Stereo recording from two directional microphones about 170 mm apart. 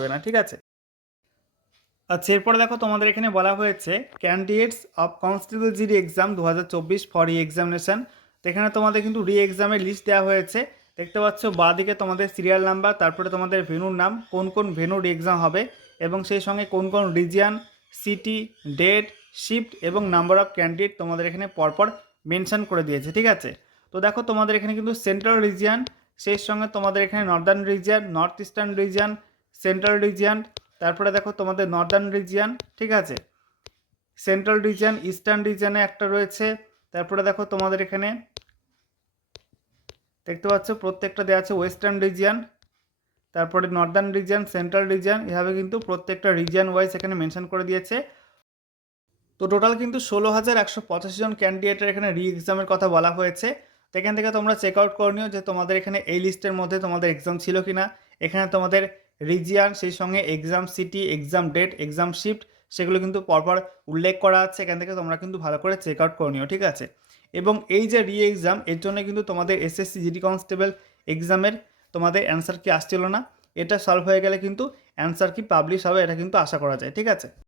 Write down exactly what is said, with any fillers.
না, ঠিক আছে। আচ্ছা, এরপরে দেখো তোমাদের এখানে বলা হয়েছে candidates of constable GD exam দু হাজার চব্বিশ ফর রি এক্সামিনেশন। তো এখানে তোমাদের কিন্তু রি এক্সামের লিস্ট দেওয়া হয়েছে, দেখতে পাচ্ছ বাঁদিকে তোমাদের সিরিয়াল নাম্বার, তারপরে তোমাদের ভেনুর নাম, কোন কোন ভেনু রি এক্সাম হবে এবং সেই সঙ্গে কোন কোন রিজিয়ন, সিটি, ডেট, শিফট এবং নাম্বার অফ ক্যান্ডিডেট তোমাদের এখানে পরপর মেনশন করে দিয়েছে, ঠিক আছে। তো দেখো তোমাদের এখানে কিন্তু সেন্ট্রাল রিজিয়ন, সেই সঙ্গে তোমাদের এখানে Northern region, north eastern region, central region, তারপরে দেখো তোমাদের নর্দার্ন রিজিয়ন, ঠিক আছে, সেন্ট্রাল রিজিয়ন, ইস্টার্ন রিজিয়নে একটা রয়েছে, তারপরে দেখো তোমাদের এখানে দেখতে পাচ্ছ প্রত্যেকটা দেওয়া আছে ওয়েস্টার্ন রিজিয়ন, তারপরে নর্দার্ন রিজিয়ন, সেন্ট্রাল রিজিয়ন, এভাবে কিন্তু প্রত্যেকটা রিজিয়ন ওয়াইজ এখানে মেনশন করে দিয়েছে। তো টোটাল কিন্তু ষোলো হাজার একশো পঁচাশি জন ক্যান্ডিডেটের এখানে রি এক্সামের কথা বলা হয়েছে। তো এখান থেকে তোমরা চেক আউট করে নিও যে তোমাদের এখানে এই লিস্টের মধ্যে তোমাদের এক্সাম ছিল কি না। এখানে তোমাদের রিজিয়ন, সেই সঙ্গে exam city, exam date, exam shift, সেগুলো কিন্তু পরপর উল্লেখ করা আছে। এখান থেকে তোমরা কিন্তু ভালো করে চেক আউট করে নিও, ঠিক আছে। এবং এই যে রি এক্সাম, এর জন্য কিন্তু তোমাদের এসএসসি জিডি কনস্টেবল এক্সামের তোমাদের অ্যান্সার কি আসছিল না, এটা সলভ হয়ে গেলে কিন্তু অ্যান্সার কি পাবলিশ হবে, এটা কিন্তু আশা করা যায়, ঠিক আছে।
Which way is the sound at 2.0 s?
40° right (ahead or behind).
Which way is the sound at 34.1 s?
25° right (ahead or behind).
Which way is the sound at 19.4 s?
30° right (ahead or behind).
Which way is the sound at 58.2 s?
30° right (ahead or behind).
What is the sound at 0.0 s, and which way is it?
Speech, 25° right (ahead or behind).